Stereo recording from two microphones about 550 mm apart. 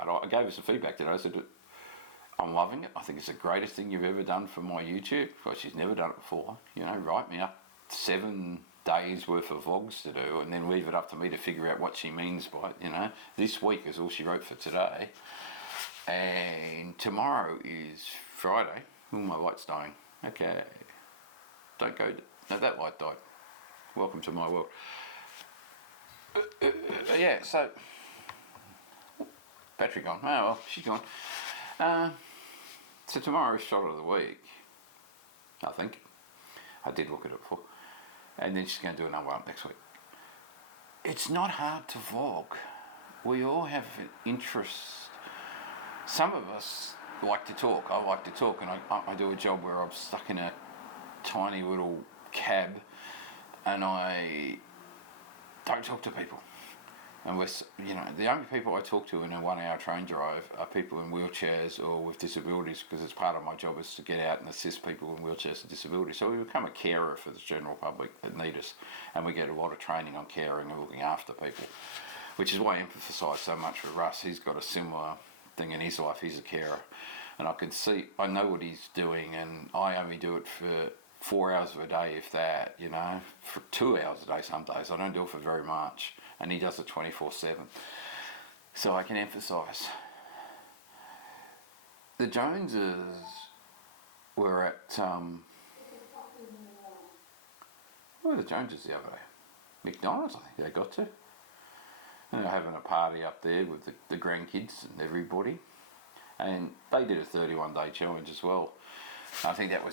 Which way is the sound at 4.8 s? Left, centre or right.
Right.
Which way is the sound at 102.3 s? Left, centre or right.
Right.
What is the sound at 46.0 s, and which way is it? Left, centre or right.
Speech, right.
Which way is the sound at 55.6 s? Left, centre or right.
Right.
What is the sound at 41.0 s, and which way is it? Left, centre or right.
Speech, right.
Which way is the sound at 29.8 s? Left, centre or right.
Right.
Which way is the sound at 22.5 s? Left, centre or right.
Right.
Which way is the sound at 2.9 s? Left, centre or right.
Right.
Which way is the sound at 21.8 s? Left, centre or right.
Right.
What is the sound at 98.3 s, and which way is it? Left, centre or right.
Speech, right.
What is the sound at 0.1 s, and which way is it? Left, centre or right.
Speech, right.